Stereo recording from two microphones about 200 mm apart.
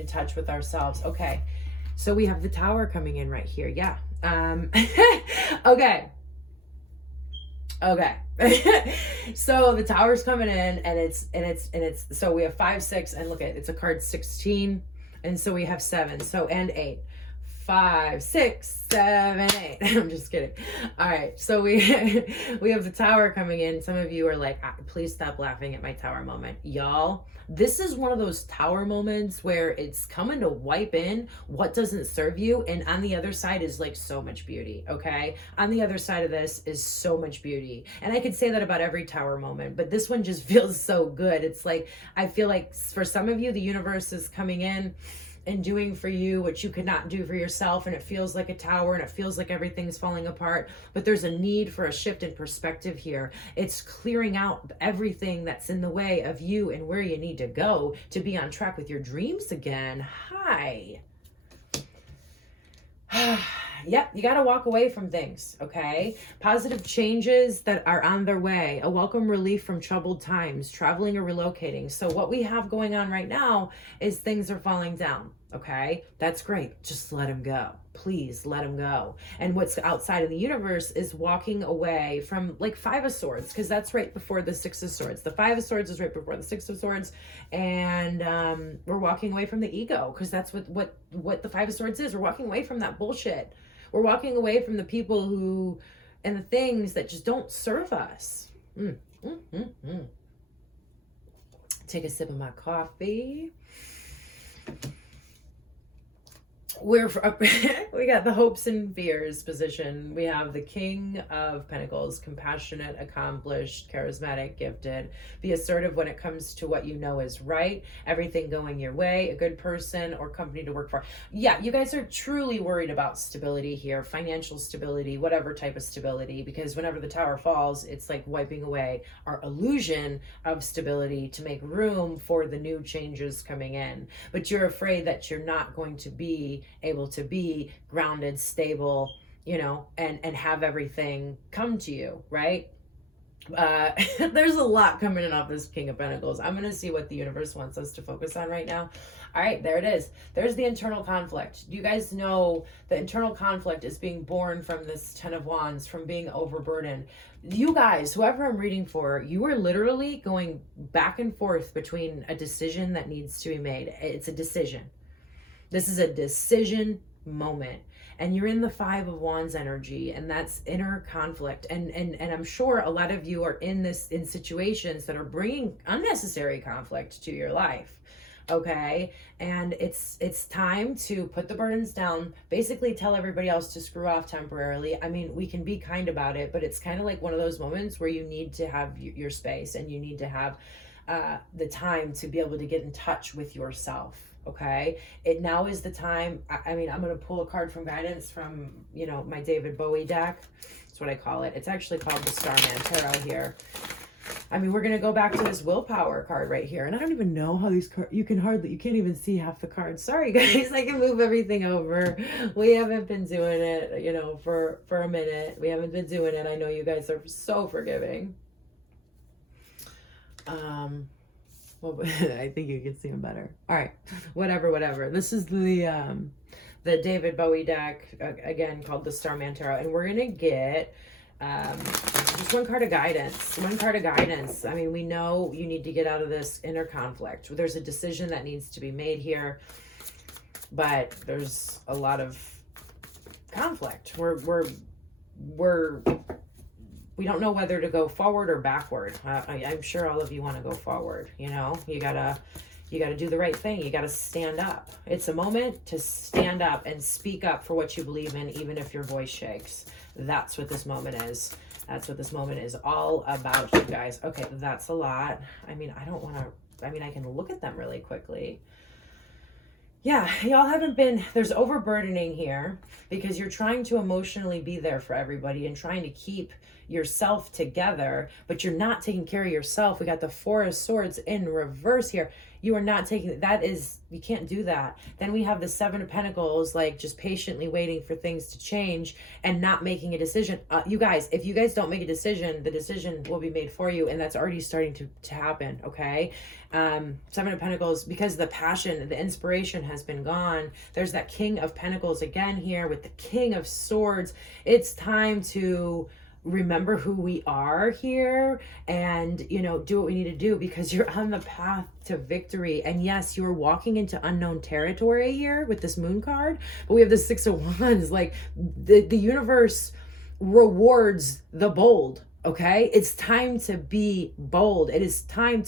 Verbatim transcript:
in touch with ourselves. Okay. So we have the Tower coming in right here. Yeah. Um, okay. Okay. So the Tower's coming in, and it's, and it's, and it's, so we have five, six, and look at, it's a card sixteen. And so we have seven. So, and eight. Five, six, seven, eight. I'm just kidding. All right. So we, we have the Tower coming in. Some of you are like, please stop laughing at my Tower moment. Y'all, this is one of those Tower moments where it's coming to wipe in what doesn't serve you. And on the other side is like so much beauty. Okay. On the other side of this is so much beauty. And I could say that about every Tower moment, but this one just feels so good. It's like, I feel like for some of you, the universe is coming in and doing for you what you could not do for yourself, and it feels like a tower, and it feels like everything's falling apart, but there's a need for a shift in perspective here. It's clearing out everything that's in the way of you and where you need to go to be on track with your dreams again. Hi. Yep, you got to walk away from things, okay? Positive changes that are on their way. A welcome relief from troubled times, traveling or relocating. So what we have going on right now is things are falling down, okay? That's great. Just let them go. Please let them go. And what's outside of the universe is walking away from like Five of Swords, because that's right before the Six of Swords. The Five of Swords is right before the Six of Swords. And um, we're walking away from the ego, because that's what, what, what the Five of Swords is. We're walking away from that bullshit. We're walking away from the people who, and the things that just don't serve us. Mm, mm, mm, mm. Take a sip of my coffee. We're, we got the hopes and fears position. We have the King of Pentacles, compassionate, accomplished, charismatic, gifted. Be assertive when it comes to what you know is right. Everything going your way. A good person or company to work for. Yeah, you guys are truly worried about stability here. Financial stability, whatever type of stability. Because whenever the Tower falls, it's like wiping away our illusion of stability to make room for the new changes coming in. But you're afraid that you're not going to be able to be grounded, stable, you know, and, and have everything come to you, right? Uh, there's a lot coming in off this King of Pentacles. I'm going to see what the universe wants us to focus on right now. All right, there it is. There's the internal conflict. You guys know the internal conflict is being born from this Ten of Wands, from being overburdened. You guys, whoever I'm reading for, you are literally going back and forth between a decision that needs to be made. It's a decision. This is a decision moment, and you're in the Five of Wands energy, and that's inner conflict. And, and, and I'm sure a lot of you are in this, in situations that are bringing unnecessary conflict to your life. Okay. And it's, it's time to put the burdens down, basically tell everybody else to screw off temporarily. I mean, we can be kind about it, but it's kind of like one of those moments where you need to have your space and you need to have uh, the time to be able to get in touch with yourself. Okay. It now is the time. I, I mean, I'm going to pull a card from guidance from, you know, my David Bowie deck. That's what I call it. It's actually called the Starman Tarot here. I mean, we're going to go back to this willpower card right here. And I don't even know how these cards, you can hardly, you can't even see half the cards. Sorry, guys, I can move everything over. We haven't been doing it, you know, for, for a minute. We haven't been doing it. I know you guys are so forgiving. Um, well, I think you can see them better. All right, whatever, whatever. This is the, um, the David Bowie deck, uh, again, called the Starman Tarot. And we're going to get... Um, just one card of guidance, one card of guidance. I mean, we know you need to get out of this inner conflict. There's a decision that needs to be made here, but there's a lot of conflict. We're, we're, we're, we don't know whether to go forward or backward. Uh, I, I'm sure all of you want to go forward. You know, you gotta, you gotta do the right thing. You gotta stand up. It's a moment to stand up and speak up for what you believe in, even if your voice shakes. That's what this moment is. That's what this moment is all about, you guys. Okay, that's a lot. I mean, I don't want to, I mean, I can look at them really quickly. Yeah, y'all haven't been, there's overburdening here because you're trying to emotionally be there for everybody and trying to keep yourself together, but you're not taking care of yourself. We got the Four of Swords in reverse here. You are not taking, that is, you can't do that. Then we have the Seven of Pentacles, like just patiently waiting for things to change and not making a decision. Uh, you guys, if you guys don't make a decision, the decision will be made for you. And that's already starting to, to happen. Okay. Um, Seven of Pentacles, because the passion, the inspiration has been gone. There's that King of Pentacles again here with the King of Swords. It's time to remember who we are here and, you know, do what we need to do because you're on the path to victory. And yes, you're walking into unknown territory here with this Moon card, but we have the Six of Wands. Like the, the universe rewards the bold. Okay. It's time to be bold. It is time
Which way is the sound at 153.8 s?
30° left (ahead or behind).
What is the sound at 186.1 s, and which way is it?
Speech, 45° left (ahead or behind).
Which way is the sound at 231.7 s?
10° left (ahead or behind).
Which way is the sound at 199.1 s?
45° left (ahead or behind).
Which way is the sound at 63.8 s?
50° left (ahead or behind).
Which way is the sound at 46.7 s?
50° left (ahead or behind).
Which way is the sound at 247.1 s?
45° left (ahead or behind).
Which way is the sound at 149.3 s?
35° left (ahead or behind).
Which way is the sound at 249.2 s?
50° left (ahead or behind).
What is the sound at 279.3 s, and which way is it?
Speech, 50° left (ahead or behind).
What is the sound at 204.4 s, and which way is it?
Speech, 55° left (ahead or behind).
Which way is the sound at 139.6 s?
50° left (ahead or behind).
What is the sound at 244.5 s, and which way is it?
Speech, 40° left (ahead or behind).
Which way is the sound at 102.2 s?
45° left (ahead or behind).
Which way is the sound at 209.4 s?
50° left (ahead or behind).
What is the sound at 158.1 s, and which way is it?
Speech, 50° left (ahead or behind).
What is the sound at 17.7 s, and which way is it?
Speech, 45° left (ahead or behind).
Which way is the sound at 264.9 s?
45° left (ahead or behind).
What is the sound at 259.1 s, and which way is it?
Speech, 40° left (ahead or behind).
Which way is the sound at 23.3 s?
50° left (ahead or behind).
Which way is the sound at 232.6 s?
50° left (ahead or behind).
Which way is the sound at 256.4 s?
45° left (ahead or behind).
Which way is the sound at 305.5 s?
50° left (ahead or behind).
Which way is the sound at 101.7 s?
50° left (ahead or behind).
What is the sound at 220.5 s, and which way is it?
Speech, 35° left (ahead or behind).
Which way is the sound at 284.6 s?
35° left (ahead or behind).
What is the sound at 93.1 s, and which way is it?
Speech, 50° left (ahead or behind).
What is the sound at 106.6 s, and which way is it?
Speech, 50° left (ahead or behind).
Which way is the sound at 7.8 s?
50° left (ahead or behind).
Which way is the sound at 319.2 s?
50° left (ahead or behind).